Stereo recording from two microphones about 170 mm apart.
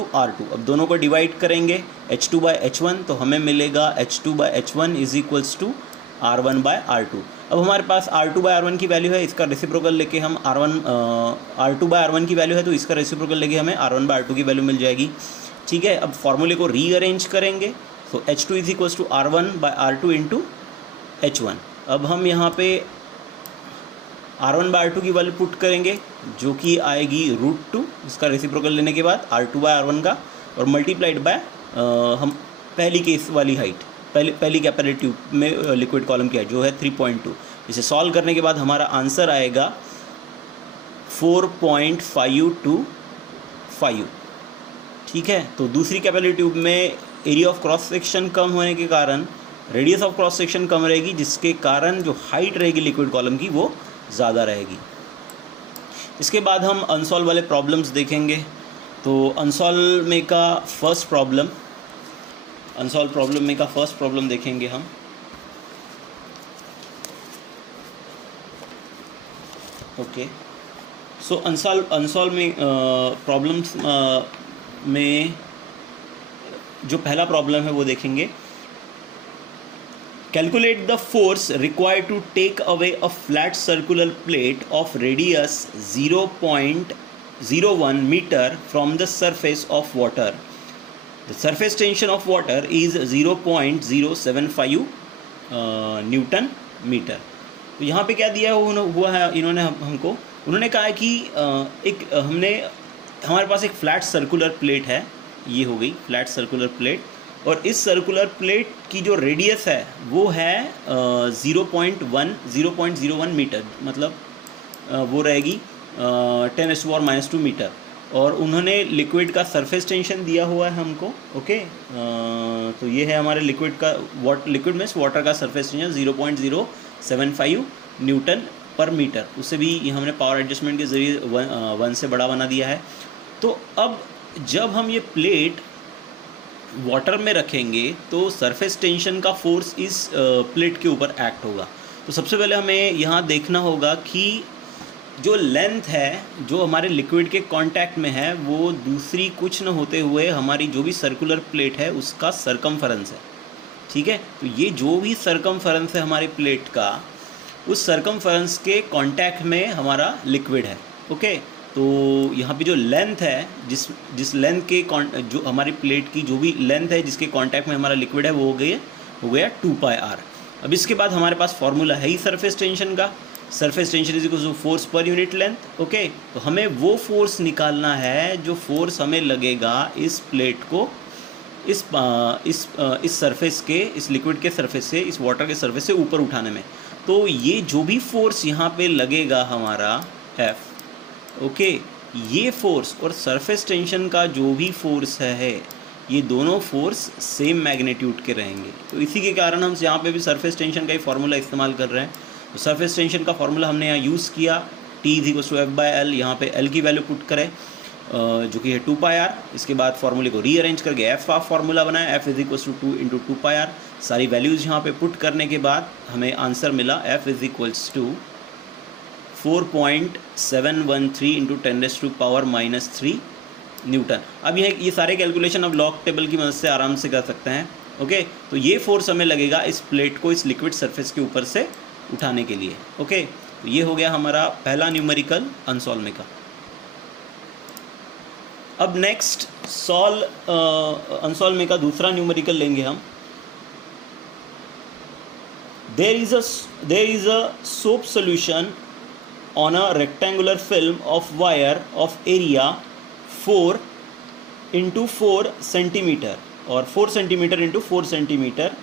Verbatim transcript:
Are to. अब दोनों को डिवाइड करेंगे H two by H one, तो हमें मिलेगा H two by H one is equals to are one by are to. अब हमारे पास are to bye are one की वैल्यू है, इसका रेसिप्रोकल लेके हम are one are to bye are one की वैल्यू है तो इसका रेसिप्रोकल लेके हमें are one by are to की वैल्यू मिल जाएगी। ठीक है, अब फॉर्मूले को रीअरेंज करेंगे तो H two is equals to are one by are two into H one. अब हम यहाँ पे are one by are to की वैल्यू पुट करेंगे जो कि आएगी रूट टू, इसका रेसिप्रोकल लेने के बाद are to bye are one का, और मल्टीप्लाइड बाय हम पहली केस वाली हाइट, पहली पहली कैपिलरी ट्यूब में लिक्विड कॉलम की हाइट जो है थ्री पॉइंट टू। इसे सॉल्व करने के बाद हमारा आंसर आएगा four point five to five. ठीक है, तो दूसरी कैपिलरी ट्यूब में एरिया ऑफ क्रॉस सेक्शन कम होने के कारण रेडियस ऑफ क्रॉस सेक्शन कम रहेगी, जिसके कारण जो हाइट रहेगी लिक्विड कॉलम की वो ज़्यादा रहेगी। इसके बाद हम अनसॉल्व वाले प्रॉब्लम्स देखेंगे। तो अनसॉल्व में का फर्स्ट प्रॉब्लम अनसॉल्व प्रॉब्लम में का फर्स्ट प्रॉब्लम देखेंगे हम। ओके, सो अनसॉल्व अनसॉल्व में प्रॉब्लम्स uh, में जो पहला प्रॉब्लम है वो देखेंगे। Calculate the force required to take away a flat circular plate of radius zero point zero one metre from the surface of water. The surface tension of water is zero point zero seven five Newton metre. तो यहाँ पे क्या दिया हुआ है इन्होंने हमको, उन्होंने कहा है कि एक हमने हमारे पास एक फ्लैट सर्कुलर प्लेट है, ये हो गई फ्लैट सर्कुलर प्लेट, और इस सर्कुलर प्लेट की जो रेडियस है वो है zero point one zero point zero one metre, मतलब uh, वो रहेगी ten S to power minus two metre. और उन्होंने लिक्विड का सरफेस टेंशन दिया हुआ है हमको। ओके, uh, तो ये है हमारे लिक्विड का वाट लिक्विड में वाटर का surface tension zero point zero seven five Newton पर मीटर। उससे भी हमने पावर एडजस्टमेंट के ज़रिए वन, वन से बड़ा बना दिया है। तो अब जब हम ये प्लेट वाटर में रखेंगे तो सरफेस टेंशन का फोर्स इस प्लेट के ऊपर एक्ट होगा। तो सबसे पहले हमें यहाँ देखना होगा कि जो लेंथ है जो हमारे लिक्विड के कांटेक्ट में है वो दूसरी कुछ न होते हुए हमारी जो भी सर्कुलर प्लेट है उसका सरकमफेरेंस है। ठीक है, तो ये जो भी सरकमफेरेंस है हमारी प्लेट का, उस सरकमफेरेंस के कांटेक्ट में हमारा लिक्विड है। ओके, तो यहाँ पे जो लेंथ है, जिस जिस लेंथ के जो हमारी प्लेट की जो भी लेंथ है जिसके कांटेक्ट में हमारा लिक्विड है वो हो गई हो गया टू पाई आर। अब इसके बाद हमारे पास फॉर्मूला है ही सरफेस टेंशन का, surface tension is equal to force per unit length. Okay, तो हमें वो फोर्स निकालना है जो फोर्स हमें लगेगा इस प्लेट को इस इस इस सरफेस के इस लिक्विड के सरफेस से इस वाटर के सरफेस से ऊपर उठाने में। तो ये जो भी फोर्स यहाँ पे लगेगा हमारा एफ, ओके okay, ये फोर्स और सरफेस टेंशन का जो भी फोर्स है ये दोनों फोर्स सेम मैग्नीट्यूड के रहेंगे। तो इसी के कारण हम यहाँ पे भी सरफेस टेंशन का ही फार्मूला इस्तेमाल कर रहे हैं। तो सरफेस टेंशन का फार्मूला हमने यहाँ यूज़ किया, T is equal to F by L. यहाँ पे एल की वैल्यू पुट करें जो कि है टू पाई आर। इसके बाद फार्मूले को रीअरेंज करके एफ का फार्मूला बनाया, F is equal to two into two pi are. सारी वैल्यूज़ यहाँ पे पुट करने के बाद हमें आंसर मिला F is equals to four point seven one three into ten raise to power minus three Newton. अब यह ये सारे कैलकुलेशन अब लॉग टेबल की मदद से आराम से कर सकते हैं। ओके, तो ये फोर्स हमें लगेगा इस प्लेट को इस लिक्विड सरफेस के ऊपर से उठाने के लिए। ओके, तो ये हो गया हमारा पहला न्यूमेरिकल अनसॉल्व में का। अब नेक्स्ट सॉल्व अनसॉल्व में का दूसरा न्यूमेरिकल लेंगे हम। There is a there is a soap solution on a rectangular film of wire of area four into four centimeter or four centimeter into four centimeter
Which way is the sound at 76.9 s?
50° right (ahead or behind).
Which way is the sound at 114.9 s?
50° right (ahead or behind).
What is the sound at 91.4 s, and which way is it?
Speech, 55° right (ahead or behind).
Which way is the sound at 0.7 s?
40° right (ahead or behind).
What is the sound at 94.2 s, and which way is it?
A man's voice, 55° right (ahead or behind).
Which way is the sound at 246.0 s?
40° right (ahead or behind).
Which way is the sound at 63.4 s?
45° right (ahead or behind).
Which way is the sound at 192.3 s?
55° right (ahead or behind).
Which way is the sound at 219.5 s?
60° right (ahead or behind).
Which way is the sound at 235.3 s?
55° right (ahead or behind).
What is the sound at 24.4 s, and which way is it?
Speech, 45° right (ahead or behind).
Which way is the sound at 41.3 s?
45° right (ahead or behind).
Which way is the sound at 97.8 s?
55° right (ahead or behind).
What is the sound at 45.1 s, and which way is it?
Speech, 45° right (ahead or behind).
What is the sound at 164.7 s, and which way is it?
Speech, 55° right (ahead or behind).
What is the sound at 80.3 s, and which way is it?
Speech, 50° right (ahead or behind).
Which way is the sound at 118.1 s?
50° right (ahead or behind).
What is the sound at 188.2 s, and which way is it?
Speech, 55° right (ahead or behind).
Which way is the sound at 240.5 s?
35° right (ahead or behind).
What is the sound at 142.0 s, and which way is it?
Speech, 55° right (ahead or behind).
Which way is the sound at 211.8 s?
60° right (ahead or behind).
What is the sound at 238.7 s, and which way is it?
Speech, 55° right (ahead or behind).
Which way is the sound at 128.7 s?
55° right (ahead or behind).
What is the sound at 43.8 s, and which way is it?
Speech, 45° right (ahead or behind).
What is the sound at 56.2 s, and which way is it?
Speech, 45° right (ahead or behind).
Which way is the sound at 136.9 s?
60° right (ahead or behind).